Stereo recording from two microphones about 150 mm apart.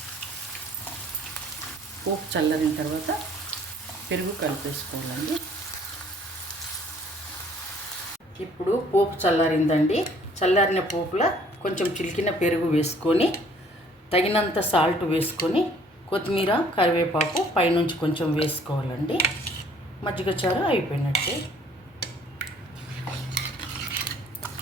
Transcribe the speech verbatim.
పోపు చల్లారిన తర్వాత పెరుగు కలిపేసుకోవాలండి. ఇప్పుడు పోపు చల్లారిందండి. చల్లారిన పోపులో కొంచెం చిలికిన పెరుగు వేసుకొని తగినంత సాల్ట్ వేసుకొని కొత్తిమీర కరివేపాకు పైనుంచి కొంచెం వేసుకోవాలండి. మజ్జిగ చారు అయిపోయినట్టే.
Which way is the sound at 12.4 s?
45° left (ahead or behind).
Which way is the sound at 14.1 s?
40° left (ahead or behind).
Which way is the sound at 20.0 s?
35° left (ahead or behind).